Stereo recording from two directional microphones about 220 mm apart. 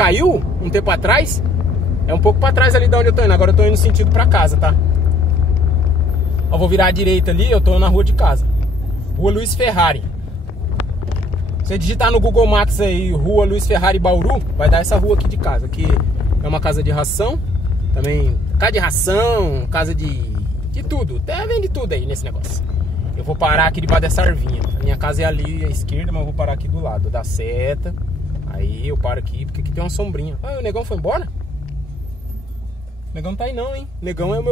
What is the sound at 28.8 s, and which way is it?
Speech, 20° left (ahead or behind).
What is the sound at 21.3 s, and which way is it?
Speech, 20° left (ahead or behind).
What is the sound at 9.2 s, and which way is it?
Speech, 25° left (ahead or behind).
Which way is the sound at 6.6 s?
20° left (ahead or behind).